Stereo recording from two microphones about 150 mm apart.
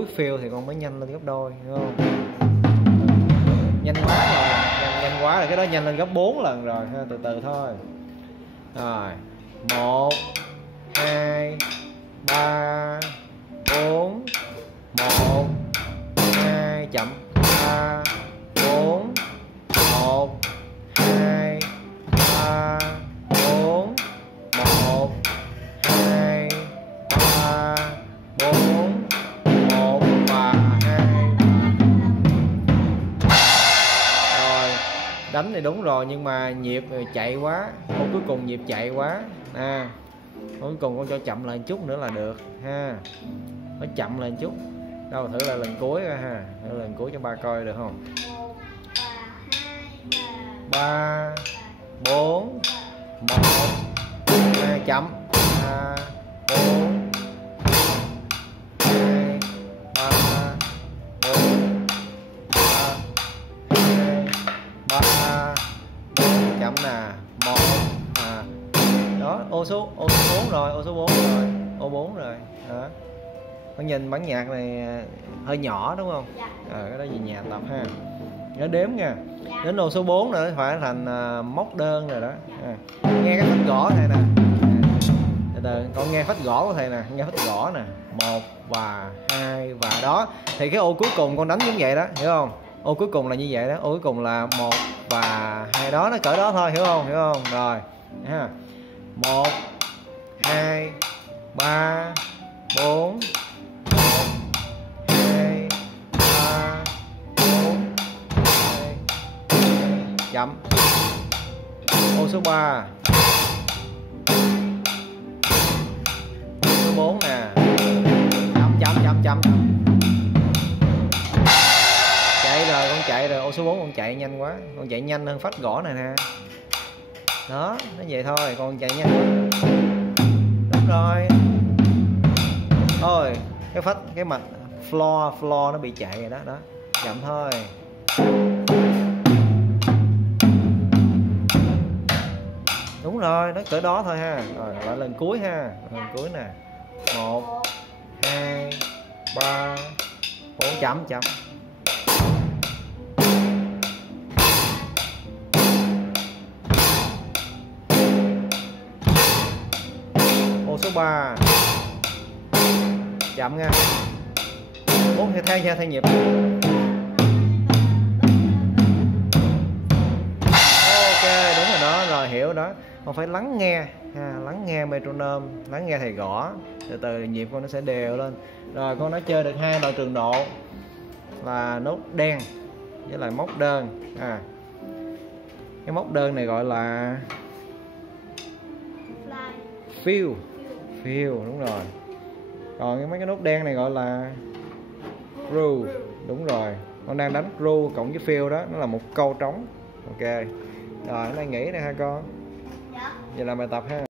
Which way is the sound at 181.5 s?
25° right (ahead or behind).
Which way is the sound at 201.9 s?
15° right (ahead or behind).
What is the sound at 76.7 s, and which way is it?
Speech, 30° right (ahead or behind).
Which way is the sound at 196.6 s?
25° right (ahead or behind).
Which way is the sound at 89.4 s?
20° right (ahead or behind).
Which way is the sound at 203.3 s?
10° right (ahead or behind).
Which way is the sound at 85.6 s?
30° right (ahead or behind).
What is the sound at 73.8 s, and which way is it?
Speech, 20° right (ahead or behind).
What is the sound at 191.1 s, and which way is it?
Speech, 30° right (ahead or behind).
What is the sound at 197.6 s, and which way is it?
Speech, 40° right (ahead or behind).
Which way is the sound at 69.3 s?
30° right (ahead or behind).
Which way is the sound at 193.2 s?
35° right (ahead or behind).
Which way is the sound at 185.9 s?
30° right (ahead or behind).